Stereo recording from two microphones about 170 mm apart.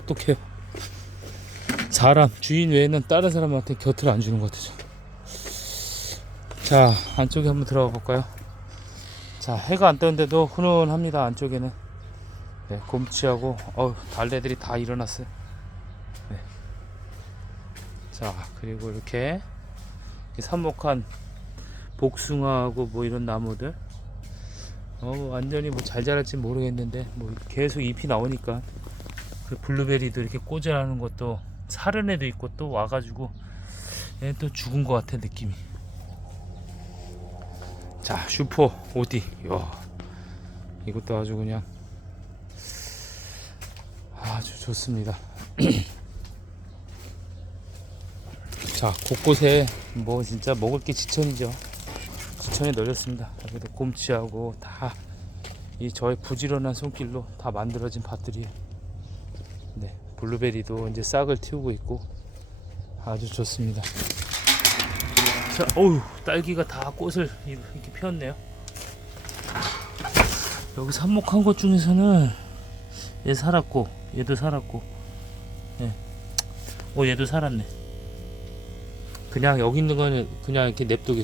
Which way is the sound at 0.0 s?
40° right (ahead or behind).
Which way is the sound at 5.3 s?
35° right (ahead or behind).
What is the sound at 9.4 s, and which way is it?
Speech, 20° right (ahead or behind).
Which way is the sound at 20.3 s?
10° right (ahead or behind).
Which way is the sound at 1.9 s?
40° right (ahead or behind).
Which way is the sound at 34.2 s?
Centre (ahead or behind).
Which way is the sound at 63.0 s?
25° right (ahead or behind).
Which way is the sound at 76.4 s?
25° right (ahead or behind).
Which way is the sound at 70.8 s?
25° right (ahead or behind).